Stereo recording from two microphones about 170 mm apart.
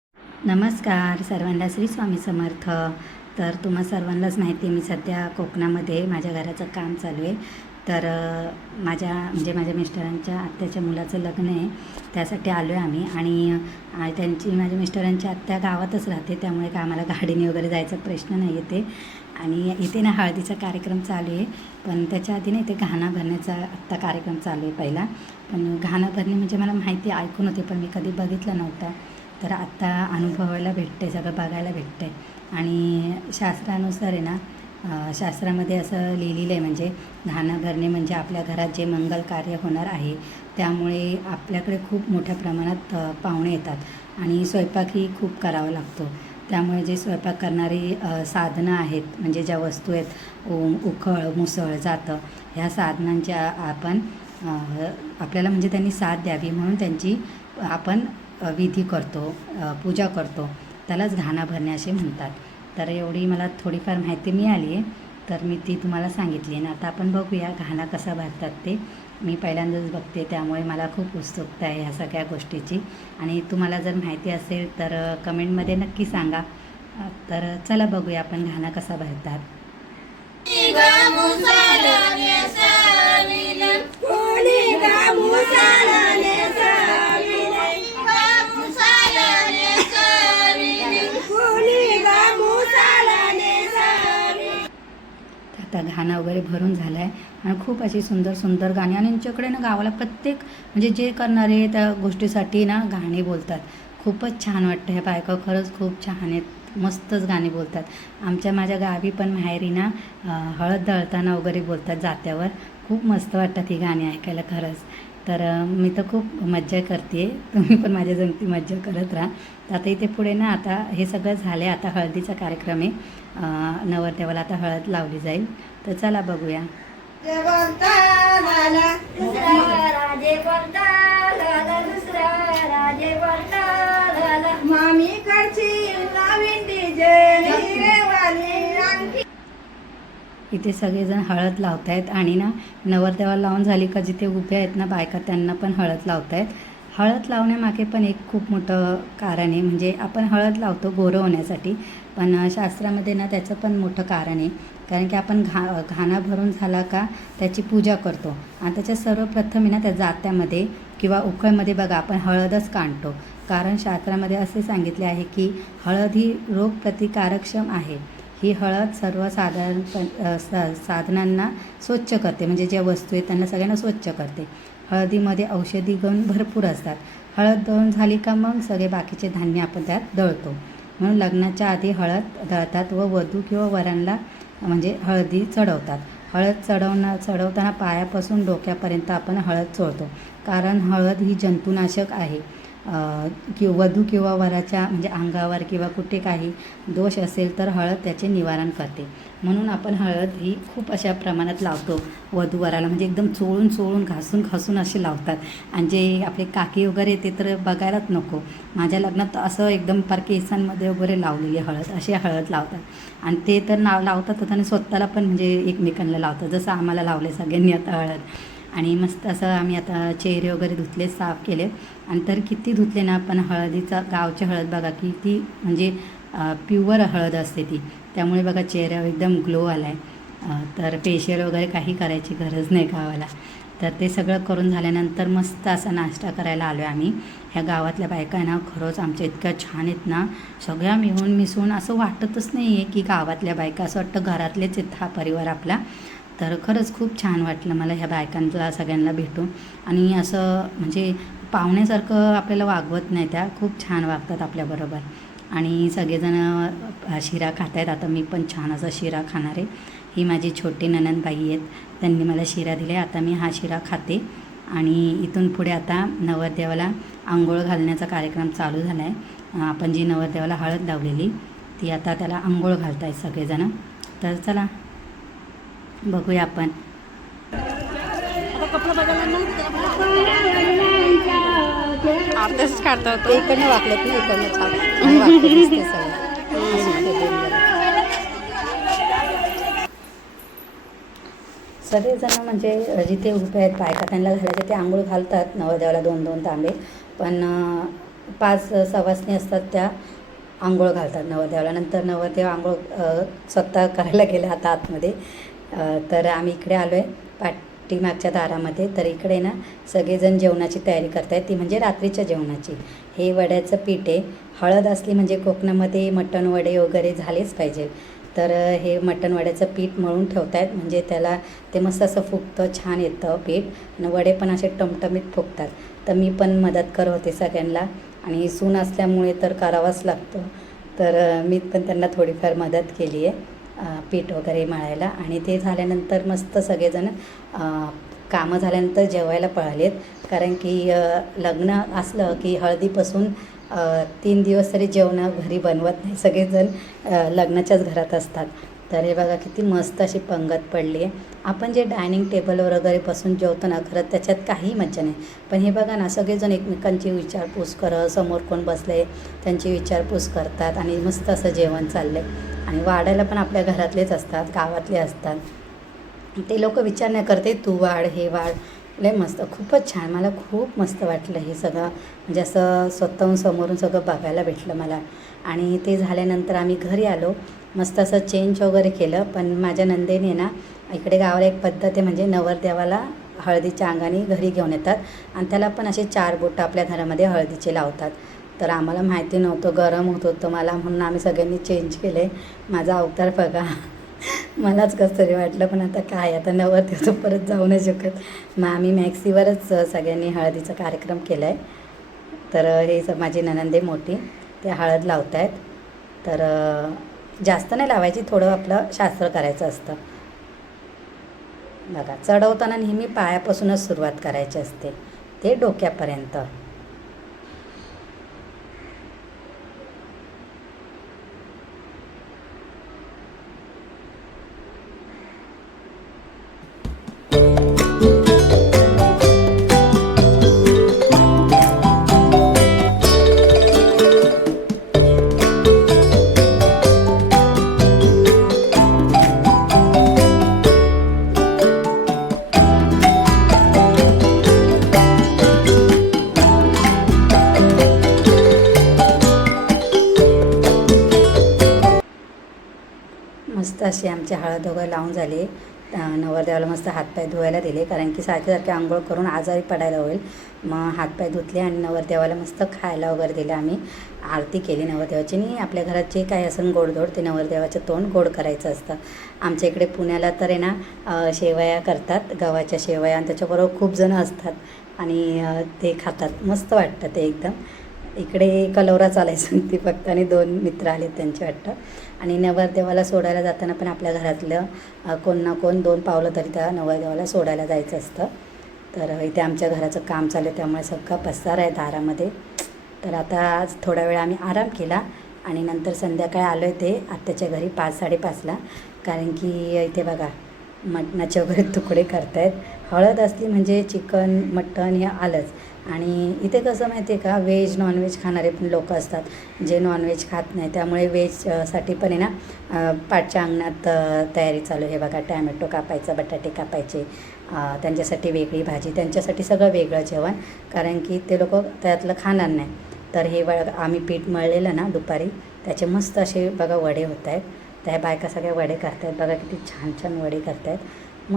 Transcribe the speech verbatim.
नमस्कार सर्वांना, श्री स्वामी समर्थ. तर तुम्हा सर्वांनाच माहिती आहे, मी सध्या कोकणामध्ये माझ्या घराचं काम चालू आहे. तर माझ्या म्हणजे माझ्या मिस्टरांच्या आत्याच्या मुलाचं लग्न आहे, त्यासाठी आलो आहे आम्ही. आणि त्यांची माझ्या मिस्टरांची आत्या गावातच राहते, त्यामुळे काय आम्हाला गाडीने वगैरे जायचा प्रश्न नाही येते. आणि इथे ना हळदीचा कार्यक्रम चालू आहे, पण त्याच्या आधी ना इथे घाणा भरण्याचा आत्ता कार्यक्रम चालू आहे पहिला. पण घाणा भरणे म्हणजे मला माहिती ऐकून होते, पण मी कधी बघितलं नव्हतं. तर आत्ता अनुभवायला भेटते, सगळं बघायला भेटते. आणि शास्त्रानुसार आहे ना, शास्त्रामध्ये असं लिहिलेलं आहे, म्हणजे घाणा भरणे म्हणजे आपल्या घरात जे मंगल कार्य होणार आहे त्यामुळे आपल्याकडे खूप मोठ्या प्रमाणात पाहुणे येतात आणि स्वयंपाकही खूप करावा लागतो. त्यामुळे जे स्वयंपाक करणारी साधनं आहेत, म्हणजे ज्या वस्तू आहेत, उखळ मुसळ जातं, ह्या साधनांच्या आपण आपल्याला म्हणजे त्यांनी साथ द्यावी म्हणून त्यांची आपण विधी करतो, पूजा करतो, त्यालाच घाणा भरणे असे म्हणतात. तर एवढी मला थोडीफार माहिती मिळाली आहे, तर मी ती तुम्हाला सांगितली आहे. आता आपण बघूया घाणा कसा भरतात ते. मी पहिल्यांदाच बघते, त्यामुळे मला खूप उत्सुकता आहे ह्या सगळ्या गोष्टीची. आणि तुम्हाला जर माहिती असेल तर कमेंटमध्ये नक्की सांगा. तर चला बघूया आपण घाणा कसा भरतात. आता घाणा वगैरे भरून झाला आहे आणि खूप अशी सुंदर सुंदर गाणी. आणि यांच्याकडे ना गावाला प्रत्येक म्हणजे जे करणारे त्या गोष्टीसाठी ना गाणी बोलतात. खूपच छान वाटतं. ह्या बायका खरंच खूप छान आहेत, मस्तच गाणी बोलतात. आमच्या माझ्या गावी पण माहेरी ना हळद दळताना वगैरे बोलतात जात्यावर. खूप मस्त वाटतात ही गाणी ऐकायला खरंच. तर मी तर खूप मज्जा करते, तुम्ही पण माझ्या जंगती मज्जा करत राहा. तर आता इथे पुढे ना आता हे सगळं झाले, आता हळदीचा कार्यक्रम आहे. नवरदेवाला आता हळद लावली जाईल. तर चला बघूया. इथे सगळेजण हळद लावत आहेत आणि ना नवरदेवाला लावून झाली का जिथे उभे आहेत ना बायका, त्यांना पण हळद लावत आहेत. हळद लावण्यामागे पण एक खूप मोठं कारण आहे, म्हणजे आपण हळद लावतो गोरं होण्यासाठी, पण शास्त्रामध्ये ना त्याचं पण मोठं कारण आहे. कारण की आपण घा घाणा भरून झाला का त्याची पूजा करतो आणि त्याच्या सर्वप्रथम ना त्या जात्यामध्ये किंवा उखळमध्ये बघा आपण हळदच काढतो. कारण शास्त्रामध्ये असे सांगितले आहे की हळद ही रोगप्रतिकारक्षम आहे. ही हळद सर्वसाधारण साधनांना स्वच्छ करते, म्हणजे ज्या वस्तू आहेत त्यांना सगळ्यांना स्वच्छ करते. हळदीमध्ये औषधी गुण भरपूर असतात. हळद दळून झाली का मग सगळे बाकीचे धान्य आपण त्यात दळतो. म्हणून लग्नाच्या आधी हळद दळतात व वधू किंवा वरांना म्हणजे हळदी चढवतात. हळद चढवणं चढवताना पायापासून डोक्यापर्यंत आपण हळद चोळतो, कारण हळद ही जंतुनाशक आहे. कि वधू किंवा वराच्या म्हणजे अंगावर किंवा कुठे काही दोष असेल तर हळद त्याचे निवारण करते. म्हणून आपण हळद ही खूप अशा प्रमाणात लावतो वधू वराला, म्हणजे एकदम चोळून चोळून घासून घासून असे लावतात. आणि जे आपले काकी वगैरे ते तर बघायलाच नको. माझ्या लग्नात असं एकदम पार केसांमध्ये वगैरे लावलेली हळद, अशी हळद लावतात. आणि ते तर नाव लावतात आणि स्वतःला पण म्हणजे एकमेकांना लावतात, जसं आम्हाला लावले सगळ्यांनी आता हळद. आणि मस्त असं आम्ही आता चेहरे वगैरे धुतले, साफ केले. आणि तर किती धुतले ना पण हळदीचा गावची हळद बघा किती म्हणजे प्युअर हळद असते ती, त्यामुळे बघा चेहऱ्यावर एकदम ग्लो आला आहे. तर फेशियल वगैरे काही करायची गरज नाही गावाला. तर ते सगळं करून झाल्यानंतर मस्त असा नाश्ता करायला आलो आहे आम्ही. ह्या गावातल्या बायका आहे ना खरंच आमच्या इतक्या छान आहेत ना, सगळ्या मिळून मिसळून असं वाटतच नाही आहे की गावातल्या बायका, असं वाटतं घरातलेच आहेत हा परिवार आपला. तर खरंच खूप छान वाटलं मला ह्या बायकांना सगळ्यांना भेटून. आणि असं म्हणजे पाहुण्यासारखं आपल्याला वागवत नाही, त्या खूप छान वागतात आपल्याबरोबर. आणि सगळेजण शिरा खात आहेत. आता मी पण छान असा शिरा खाणार आहे. ही माझी छोटी नणंदबाई आहेत, त्यांनी मला शिरा दिला आहे. आता मी हा शिरा खाते. आणि इथून पुढे आता नवरदेवाला आंघोळ घालण्याचा कार्यक्रम चालू झाला आहे. आपण जी नवरदेवाला हळद लावलेली ती आता त्याला आंघोळ घालत आहेत सगळेजण. तर चला बघूया आपण. आताच काढता होतो. इकडनं वाकलेत ना, इकडनं छाप सगळेजण म्हणजे जिथे उभे आहेत बायका त्यांना घालायचे ते आंघोळ घालतात नवरदेवाला दोन दोन तांबे, पण पाच सवासणी असतात त्या आंघोळ घालतात नवरदेवाला. नंतर नवरदेव आंघोळ स्वतः करायला गेले आता आतमध्ये. तर आम्ही इकडे आलो आहे पाठीमागच्या दारामध्ये. तर इकडे ना सगळेजण जेवणाची तयारी करत आहेत, ती म्हणजे रात्रीच्या जेवणाची. हे वड्याचं पीठ आहे. हळद असली म्हणजे कोकणामध्ये मटण वडे वगैरे झालेच पाहिजे. तर हे मटण वड्याचं पीठ मळून ठेवत आहेत, म्हणजे त्याला ते मस्त असं फुगतं, छान येतं पीठ आणि वडे पण असे टमटमीत फुगतात. तर मी पण मदत करत होते सगळ्यांना आणि सून असल्यामुळे तर करावंच लागतं. तर मी पण त्यांना थोडीफार मदत केली आहे पीठ वगैरे मळायला. आणि ते झाल्यानंतर मस्त सगळेजण कामं झाल्यानंतर जेवायला पळालेत, कारण की लग्न असलं की हळदीपासून तीन दिवस तरी जेवण घरी बनवत नाही, सगळेजण लग्नाच्याच घरात असतात. तर हे बघा किती मस्त अशी पंगत पडली आहे. आपण जे डायनिंग टेबलवर वगैरे बसून जेवतो ना, खरं त्याच्यात काही मजा नाही. पण हे बघा ना, सगळेजण एकमेकांची विचारपूस करत, समोर कोण बसले त्यांची विचारपूस करतात आणि मस्त असं जेवण चाललं आहे. आणि वाढायला पण आपल्या घरातलेच असतात, गावातले असतात. ते लोक विचार नाही करते तू वाढ हे वाढ. लय मस्त, खूपच छान, मला खूप मस्त वाटलं हे सगळं. म्हणजे असं स्वतःहून समोरून सगळं बघायला भेटलं मला. आणि ते झाल्यानंतर आम्ही घरी आलो, मस्त असं चेंज वगैरे केलं. पण माझ्या नंदेने ना इकडे गावाला एक पद्धत आहे, म्हणजे नवरदेवाला हळदीच्या अंगाने घरी घेऊन येतात आणि त्याला पण असे चार बोटं आपल्या घरामध्ये हळदीचे लावतात. तर आम्हाला माहिती नव्हतं, गरम होत होतं मला, म्हणून आम्ही सगळ्यांनी चेंज केले. माझा अवतार बघा, मलाच कसं तरी वाटलं. पण आता काय, आता नवरदेव तो परत जाऊ नाही शकत. मग आम्ही मॅक्सीवरच सगळ्यांनी हळदीचा कार्यक्रम केला आहे. तर हे स माझी नणंदे मोठी ते हळद लावत आहेत. तर जास्त नाही लावायची, थोडं आपलं शास्त्र करायचं असतं बघा. चढवताना नेहमी पायापासूनच सुरुवात करायची असते, ते डोक्यापर्यंत. मस्त अशी आमची हळद वगैरे लावून झाली. नवरदेवाला मस्त हातपाय धुवायला दिले, कारण की सारखे सारखे आंघोळ करून आजारी पडायला होईल. मग हातपाय धुतले आणि नवरदेवाला मस्त खायला वगैरे दिले. आम्ही आरती केली नवरदेवाची. आणि आपल्या घरात जे काही असेल गोडधोड ते नवरदेवाचं तोंड गोड करायचं असतं. आमच्या इकडे पुण्याला तर आहे ना शेवया करतात, गव्हाच्या शेवया, आणि त्याच्याबरोबर खूप जणं असतात आणि ते खातात, मस्त वाटतं ते एकदम. इकडे कलवरा चालायचं ती फक्त, आणि दोन मित्र आले त्यांचे वाटतं. आणि नवरदेवाला सोडायला जाताना पण आपल्या घरातलं कोण ना कोण दोन पावलं तरी त्या नवरदेवाला सोडायला जायचं असतं. तर इथे आमच्या घराचं काम चालू आहे, त्यामुळे सगळा पसारा आहे दारामध्ये. तर आता आज थोडा वेळ आम्ही आराम केला आणि नंतर संध्याकाळी आलो आहे ते आत्याच्या घरी पाच साडेपाचला, कारण की इथे बघा मटणाचे वगैरे तुकडे करतायत. हळद असली म्हणजे चिकन मटण हे आलंच. आणि इथे कसं माहिती आहे का, व्हेज नॉनव्हेज खाणारे पण लोक असतात, जे नॉनव्हेज खात नाही. त्यामुळे व्हेजसाठी पण आहे ना पाठच्या अंगणात तयारी चालू आहे बघा. टॅमॅटो कापायचं, बटाटे कापायचे, त्यांच्यासाठी वेगळी भाजी, त्यांच्यासाठी सगळं वेगळं जेवण, कारण की ते लोक त्यातलं खाणार नाही. तर हे बघा आम्ही पीठ मळलेलं ना दुपारी, त्याचे मस्त असे बघा वडे होत आहेत. त्या बायका सगळ्या वडे करत आहेत बघा, किती छान छान वडे करत आहेत.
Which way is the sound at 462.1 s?
Centre (ahead or behind).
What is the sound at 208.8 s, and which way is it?
A woman's voice, 15° right (ahead or behind).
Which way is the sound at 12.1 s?
5° right (ahead or behind).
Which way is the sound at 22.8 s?
10° right (ahead or behind).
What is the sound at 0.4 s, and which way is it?
A woman's voice, 5° right (ahead or behind).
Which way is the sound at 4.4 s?
Centre (ahead or behind).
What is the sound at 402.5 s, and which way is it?
A woman's voice, 5° right (ahead or behind).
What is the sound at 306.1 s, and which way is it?
A woman's voice, centre (ahead or behind).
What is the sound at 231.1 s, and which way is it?
A woman's voice, 5° right (ahead or behind).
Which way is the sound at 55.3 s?
10° right (ahead or behind).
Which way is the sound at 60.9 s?
5° right (ahead or behind).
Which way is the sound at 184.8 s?
15° right (ahead or behind).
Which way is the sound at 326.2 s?
Centre (ahead or behind).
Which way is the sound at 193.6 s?
20° right (ahead or behind).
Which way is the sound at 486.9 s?
5° right (ahead or behind).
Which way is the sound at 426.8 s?
Centre (ahead or behind).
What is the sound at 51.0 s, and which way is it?
A woman's voice, 10° right (ahead or behind).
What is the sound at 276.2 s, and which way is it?
A woman's voice, 10° right (ahead or behind).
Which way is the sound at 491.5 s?
5° right (ahead or behind).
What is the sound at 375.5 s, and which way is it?
A woman's voice, centre (ahead or behind).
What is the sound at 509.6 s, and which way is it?
A woman's voice, 5° right (ahead or behind).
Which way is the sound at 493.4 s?
5° right (ahead or behind).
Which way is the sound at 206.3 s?
15° right (ahead or behind).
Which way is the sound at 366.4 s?
Centre (ahead or behind).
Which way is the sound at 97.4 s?
10° right (ahead or behind).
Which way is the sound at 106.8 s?
5° right (ahead or behind).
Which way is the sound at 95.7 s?
10° right (ahead or behind).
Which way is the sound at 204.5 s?
10° right (ahead or behind).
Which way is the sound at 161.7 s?
15° right (ahead or behind).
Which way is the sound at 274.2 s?
10° right (ahead or behind).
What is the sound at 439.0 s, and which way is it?
Music, centre (ahead or behind).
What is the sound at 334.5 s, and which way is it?
A woman's voice, centre (ahead or behind).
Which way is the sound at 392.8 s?
5° right (ahead or behind).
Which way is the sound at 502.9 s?
5° right (ahead or behind).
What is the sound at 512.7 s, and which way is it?
A woman's voice, 5° right (ahead or behind).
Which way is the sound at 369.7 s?
Centre (ahead or behind).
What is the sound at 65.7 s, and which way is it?
A woman's voice, 10° right (ahead or behind).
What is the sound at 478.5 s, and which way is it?
A woman's voice, 5° right (ahead or behind).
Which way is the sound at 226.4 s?
10° right (ahead or behind).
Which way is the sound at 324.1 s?
Centre (ahead or behind).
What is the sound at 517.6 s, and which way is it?
A woman's voice, 5° right (ahead or behind).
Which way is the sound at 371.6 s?
5° right (ahead or behind).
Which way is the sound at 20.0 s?
Centre (ahead or behind).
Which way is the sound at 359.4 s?
Centre (ahead or behind).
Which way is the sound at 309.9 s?
Centre (ahead or behind).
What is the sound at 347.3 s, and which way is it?
A woman's voice, centre (ahead or behind).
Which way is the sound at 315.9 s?
Centre (ahead or behind).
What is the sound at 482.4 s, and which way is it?
A woman's voice, 5° right (ahead or behind).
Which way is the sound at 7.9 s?
5° right (ahead or behind).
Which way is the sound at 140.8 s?
10° right (ahead or behind).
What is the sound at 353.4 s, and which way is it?
A woman's voice, centre (ahead or behind).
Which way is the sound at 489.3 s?
5° right (ahead or behind).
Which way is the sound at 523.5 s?
5° right (ahead or behind).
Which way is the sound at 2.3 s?
5° right (ahead or behind).